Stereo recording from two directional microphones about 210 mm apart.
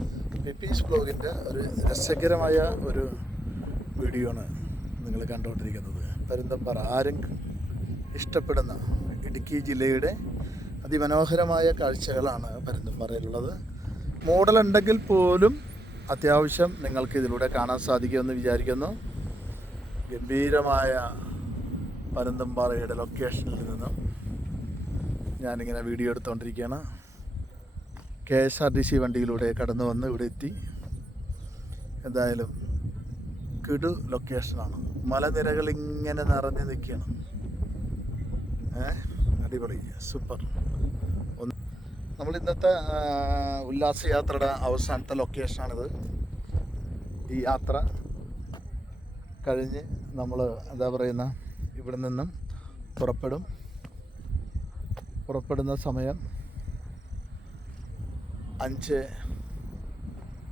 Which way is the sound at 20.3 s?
10° right (ahead or behind).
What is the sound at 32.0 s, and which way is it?
A man's voice, 15° right (ahead or behind).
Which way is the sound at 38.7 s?
15° right (ahead or behind).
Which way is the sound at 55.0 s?
5° right (ahead or behind).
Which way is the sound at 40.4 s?
5° right (ahead or behind).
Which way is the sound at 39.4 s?
15° right (ahead or behind).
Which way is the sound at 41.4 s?
5° left (ahead or behind).